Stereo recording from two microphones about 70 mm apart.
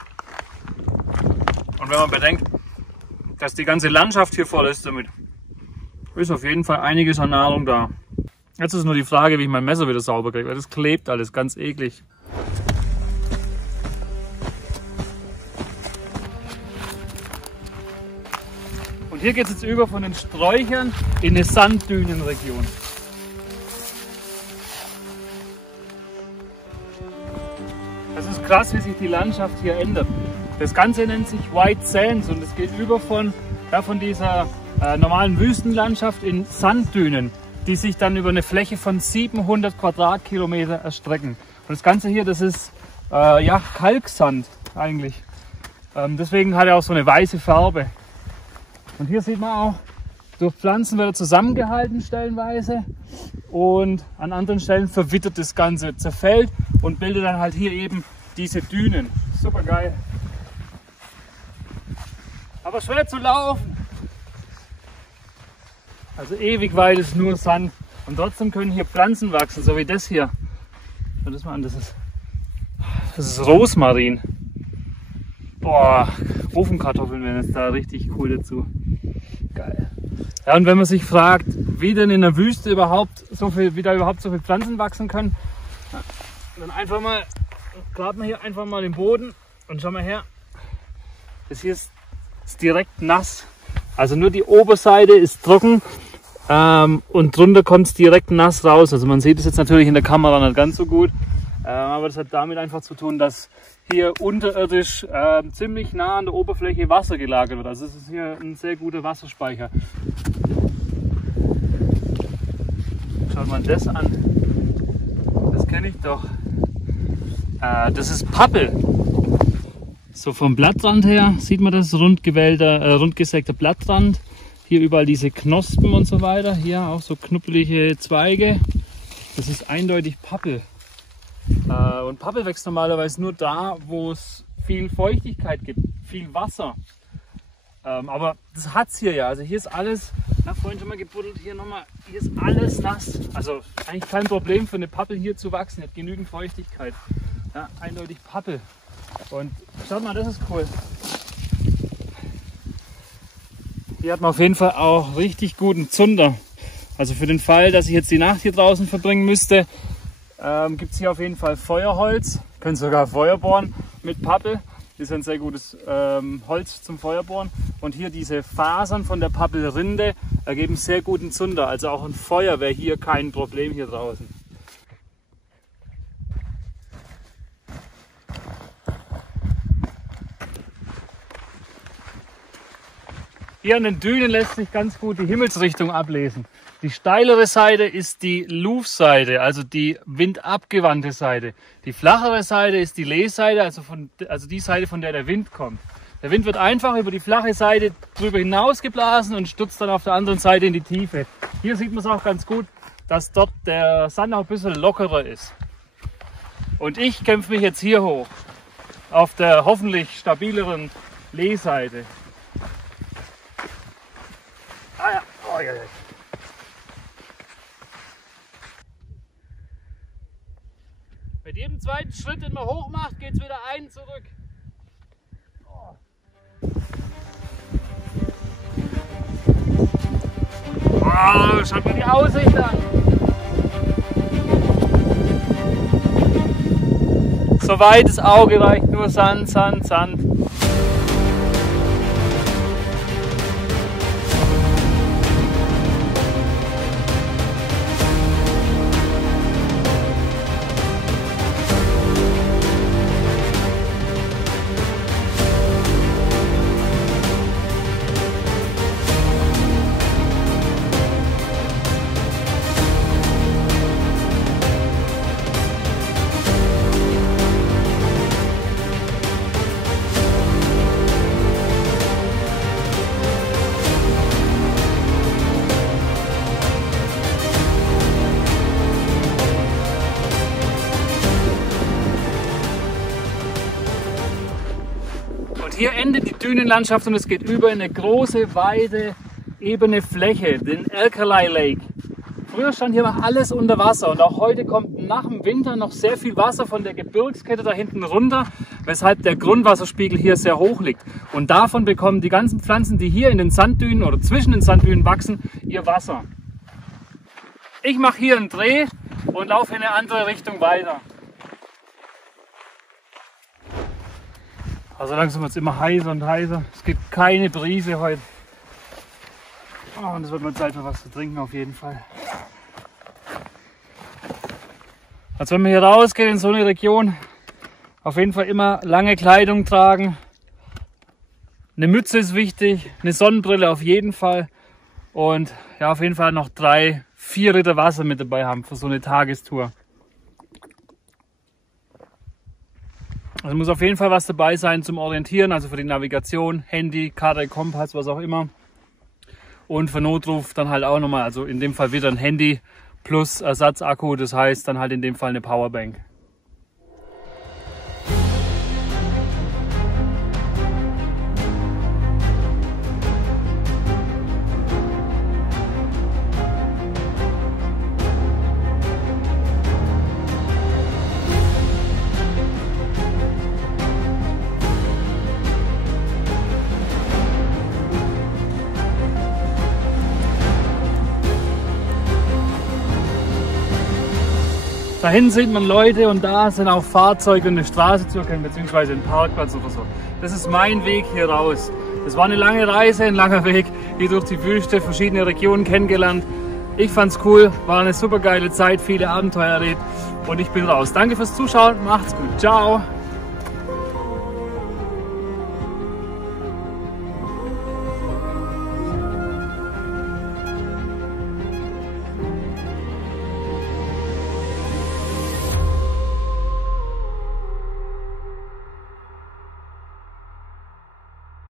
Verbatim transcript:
Und wenn man bedenkt, dass die ganze Landschaft hier voll ist damit, ist auf jeden Fall einiges an Nahrung da. Jetzt ist nur die Frage, wie ich mein Messer wieder sauber kriege, weil das klebt alles ganz eklig. Und hier geht es jetzt über von den Sträuchern in eine Sanddünenregion. Das ist krass, wie sich die Landschaft hier ändert. Das Ganze nennt sich White Sands und es geht über von, ja, von dieser äh, normalen Wüstenlandschaft in Sanddünen, die sich dann über eine Fläche von siebenhundert Quadratkilometer erstrecken. Und das Ganze hier, das ist äh, ja, Kalksand eigentlich. Ähm, deswegen hat er auch so eine weiße Farbe. Und hier sieht man auch, durch Pflanzen wird er zusammengehalten stellenweise und an anderen Stellen verwittert das Ganze, zerfällt und bildet dann halt hier eben diese Dünen. Super geil. Aber schwer zu laufen. Also ewig weit ist nur Sand. Und trotzdem können hier Pflanzen wachsen, so wie das hier. Schau das mal an, das ist, das ist Rosmarin. Boah, Ofenkartoffeln wären jetzt da richtig cool dazu. Geil. Ja, und wenn man sich fragt, wie denn in der Wüste überhaupt so viel, wie da überhaupt so viele Pflanzen wachsen können, dann einfach mal, graben wir hier einfach mal den Boden und schau mal her. Das hier ist, ist direkt nass. Also nur die Oberseite ist trocken ähm, und drunter kommt es direkt nass raus. Also man sieht es jetzt natürlich in der Kamera nicht ganz so gut, äh, aber das hat damit einfach zu tun, dass hier unterirdisch äh, ziemlich nah an der Oberfläche Wasser gelagert wird. Also es ist hier ein sehr guter Wasserspeicher. Schaut mal das an. Das kenne ich doch. Äh, das ist Pappel. So vom Blattrand her sieht man das, rundgewellter, äh, rundgesägter Blattrand. Hier überall diese Knospen und so weiter. Hier auch so knuppelige Zweige. Das ist eindeutig Pappel. Äh, und Pappel wächst normalerweise nur da, wo es viel Feuchtigkeit gibt, viel Wasser. Ähm, aber das hat es hier ja. Also hier ist alles, na, vorhin schon mal gebuddelt, hier nochmal, hier ist alles nass. Also eigentlich kein Problem für eine Pappel hier zu wachsen, hat genügend Feuchtigkeit. Ja, eindeutig Pappel. Und schaut mal, das ist cool. Hier hat man auf jeden Fall auch richtig guten Zunder. Also für den Fall, dass ich jetzt die Nacht hier draußen verbringen müsste, ähm, gibt es hier auf jeden Fall Feuerholz. Ihr könnt sogar Feuer bohren mit Pappel. Das ist ein sehr gutes ähm, Holz zum Feuerbohren. Und hier diese Fasern von der Pappelrinde ergeben sehr guten Zunder. Also auch ein Feuer wäre hier kein Problem hier draußen. Hier an den Dünen lässt sich ganz gut die Himmelsrichtung ablesen. Die steilere Seite ist die Luv-Seite, also die windabgewandte Seite. Die flachere Seite ist die Lee-Seite, also, also die Seite, von der der Wind kommt. Der Wind wird einfach über die flache Seite drüber hinaus geblasen und stürzt dann auf der anderen Seite in die Tiefe. Hier sieht man es auch ganz gut, dass dort der Sand auch ein bisschen lockerer ist. Und ich kämpfe mich jetzt hier hoch, auf der hoffentlich stabileren Lee-Seite. Ah ja, oh ja, ja. Mit jedem zweiten Schritt, den man hoch macht, geht es wieder einen zurück. Oh, schaut mal die Aussicht an. Soweit das Auge reicht, nur Sand, Sand, Sand. Hier endet die Dünenlandschaft und es geht über in eine große, weite, ebene Fläche, den Alkali Lake. Früher stand hier noch alles unter Wasser und auch heute kommt nach dem Winter noch sehr viel Wasser von der Gebirgskette da hinten runter, weshalb der Grundwasserspiegel hier sehr hoch liegt. Und davon bekommen die ganzen Pflanzen, die hier in den Sanddünen oder zwischen den Sanddünen wachsen, ihr Wasser. Ich mache hier einen Dreh und laufe in eine andere Richtung weiter. Also langsam wird es immer heißer und heißer. Es gibt keine Brise heute. Oh, und es wird mal Zeit für was zu trinken auf jeden Fall. Also wenn man hier rausgeht in so eine Region, auf jeden Fall immer lange Kleidung tragen. Eine Mütze ist wichtig, eine Sonnenbrille auf jeden Fall. Und ja, auf jeden Fall noch drei, vier Liter Wasser mit dabei haben für so eine Tagestour. Also muss auf jeden Fall was dabei sein zum Orientieren, also für die Navigation, Handy, Karte, Kompass, was auch immer. Und für Notruf dann halt auch nochmal, also in dem Fall wieder ein Handy plus Ersatzakku, das heißt dann halt in dem Fall eine Powerbank. Da hinten sieht man Leute und da sind auch Fahrzeuge und eine Straße zu erkennen, beziehungsweise ein Parkplatz oder so. Das ist mein Weg hier raus. Das war eine lange Reise, ein langer Weg, hier durch die Wüste, verschiedene Regionen kennengelernt. Ich fand's cool, war eine super geile Zeit, viele Abenteuer erlebt und ich bin raus. Danke fürs Zuschauen, macht's gut, ciao!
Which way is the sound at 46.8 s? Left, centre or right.
Centre.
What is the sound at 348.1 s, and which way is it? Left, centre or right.
Speech, left.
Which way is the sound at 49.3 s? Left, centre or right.
Left.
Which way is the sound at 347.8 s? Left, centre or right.
Left.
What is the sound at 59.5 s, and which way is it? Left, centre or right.
Speech, left.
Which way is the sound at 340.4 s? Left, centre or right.
Left.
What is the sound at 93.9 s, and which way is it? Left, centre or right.
Speech, centre.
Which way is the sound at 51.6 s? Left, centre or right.
Left.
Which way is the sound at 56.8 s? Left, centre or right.
Centre.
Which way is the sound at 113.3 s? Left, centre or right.
Centre.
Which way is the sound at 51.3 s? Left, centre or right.
Left.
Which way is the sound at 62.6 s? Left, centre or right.
Centre.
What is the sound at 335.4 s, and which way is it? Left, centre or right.
Speech, centre.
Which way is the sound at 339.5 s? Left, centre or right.
Left.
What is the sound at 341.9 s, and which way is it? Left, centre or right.
Heart sounds, centre.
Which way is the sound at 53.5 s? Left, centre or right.
Left.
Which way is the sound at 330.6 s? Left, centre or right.
Centre.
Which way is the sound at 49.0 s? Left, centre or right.
Centre.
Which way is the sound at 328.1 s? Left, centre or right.
Centre.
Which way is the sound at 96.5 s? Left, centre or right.
Centre.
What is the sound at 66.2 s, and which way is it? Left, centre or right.
Speech, left.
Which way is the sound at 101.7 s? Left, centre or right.
Left.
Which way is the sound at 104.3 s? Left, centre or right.
Left.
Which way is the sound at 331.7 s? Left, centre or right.
Centre.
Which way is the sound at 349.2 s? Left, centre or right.
Centre.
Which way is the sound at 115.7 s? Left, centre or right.
Left.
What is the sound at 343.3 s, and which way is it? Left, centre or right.
Speech, centre.